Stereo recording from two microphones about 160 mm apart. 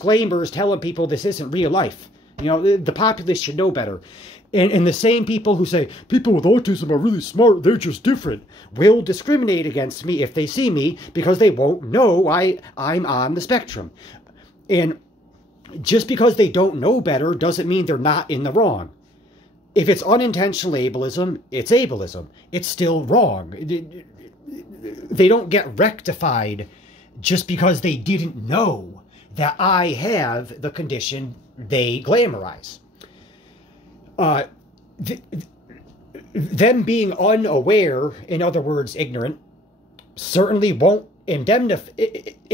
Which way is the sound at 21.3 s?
25° left (ahead or behind).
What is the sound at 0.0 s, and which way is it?
Speech, 25° left (ahead or behind).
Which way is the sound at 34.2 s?
35° left (ahead or behind).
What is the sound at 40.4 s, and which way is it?
Speech, 35° left (ahead or behind).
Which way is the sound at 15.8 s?
30° left (ahead or behind).